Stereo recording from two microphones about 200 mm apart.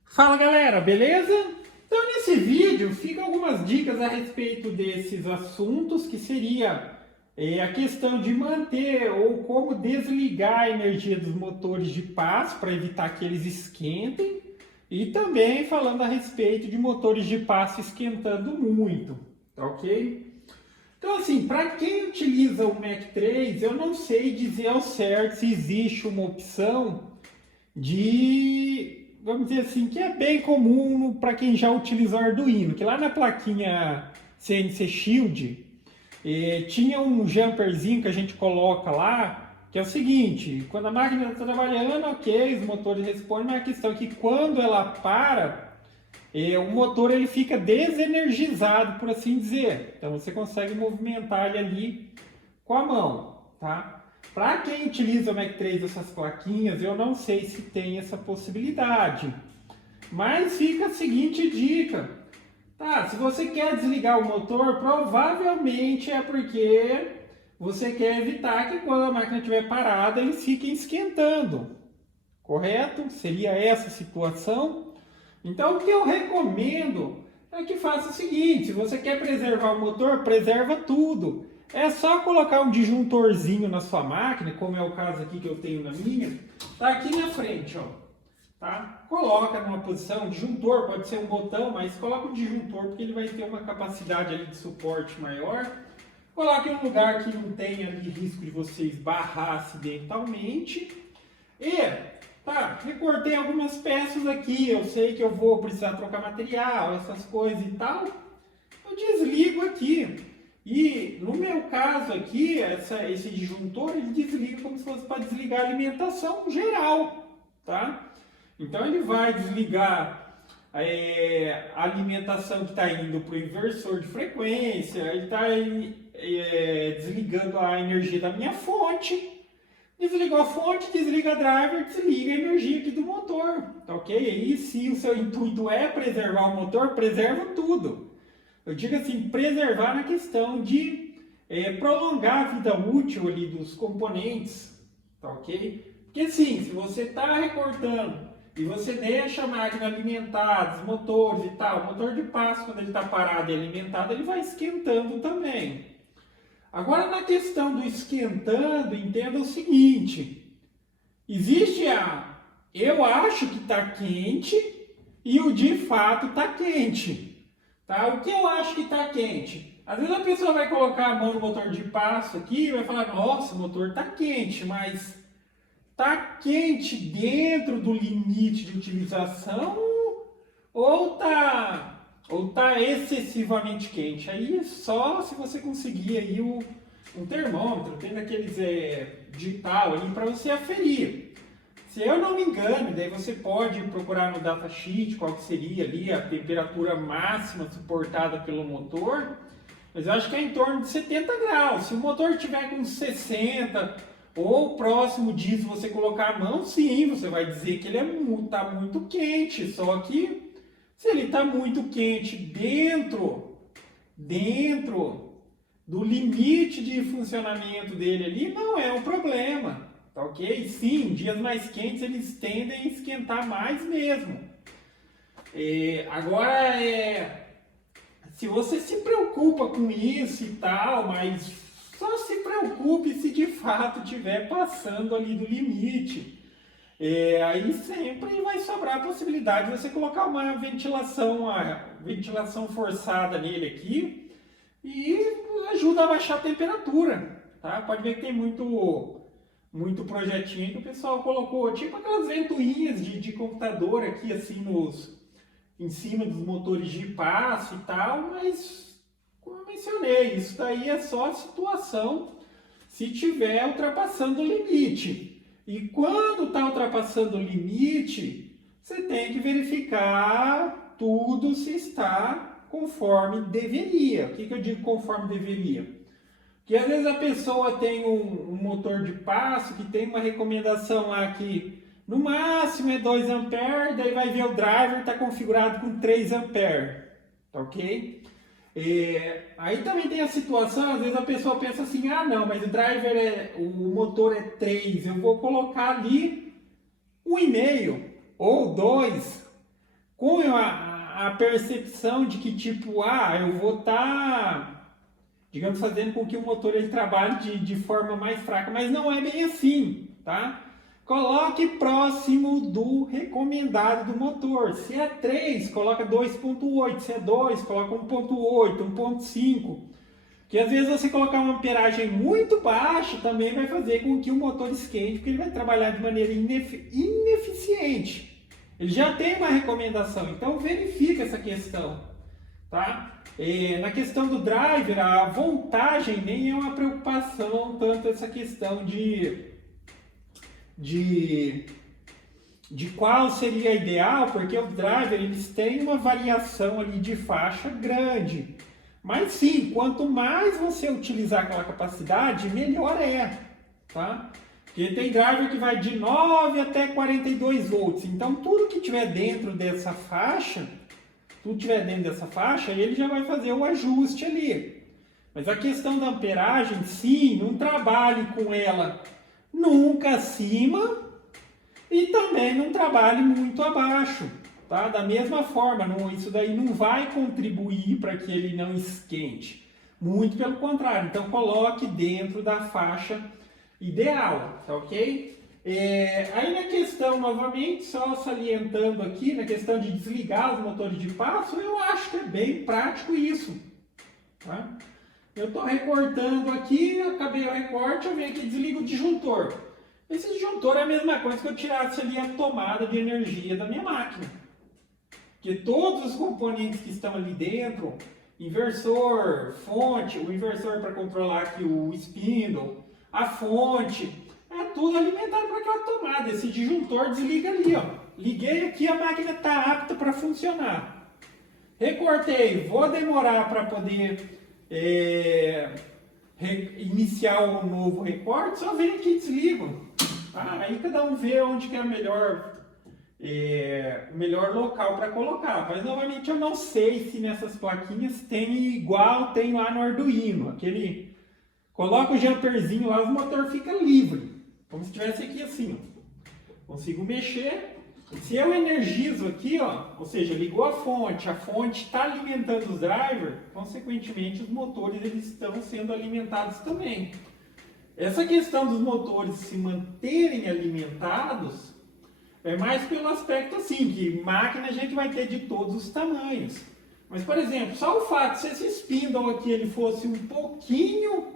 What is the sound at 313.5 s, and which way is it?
A man's voice, 30° right (ahead or behind).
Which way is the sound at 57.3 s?
35° right (ahead or behind).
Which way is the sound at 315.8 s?
30° right (ahead or behind).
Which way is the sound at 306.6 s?
30° right (ahead or behind).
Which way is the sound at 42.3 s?
30° right (ahead or behind).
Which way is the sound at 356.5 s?
30° right (ahead or behind).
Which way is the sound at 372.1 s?
30° right (ahead or behind).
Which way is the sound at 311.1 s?
30° right (ahead or behind).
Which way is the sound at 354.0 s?
30° right (ahead or behind).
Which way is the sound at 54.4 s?
30° right (ahead or behind).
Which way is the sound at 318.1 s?
30° right (ahead or behind).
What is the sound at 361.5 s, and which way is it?
Speech, 30° right (ahead or behind).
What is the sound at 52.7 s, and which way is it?
Speech, 35° right (ahead or behind).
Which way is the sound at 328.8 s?
30° right (ahead or behind).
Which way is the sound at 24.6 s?
30° right (ahead or behind).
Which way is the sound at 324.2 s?
30° right (ahead or behind).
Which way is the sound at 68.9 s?
30° right (ahead or behind).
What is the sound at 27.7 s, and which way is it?
Speech, 30° right (ahead or behind).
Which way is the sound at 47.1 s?
35° right (ahead or behind).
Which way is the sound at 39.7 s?
30° right (ahead or behind).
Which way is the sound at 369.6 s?
30° right (ahead or behind).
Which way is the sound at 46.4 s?
30° right (ahead or behind).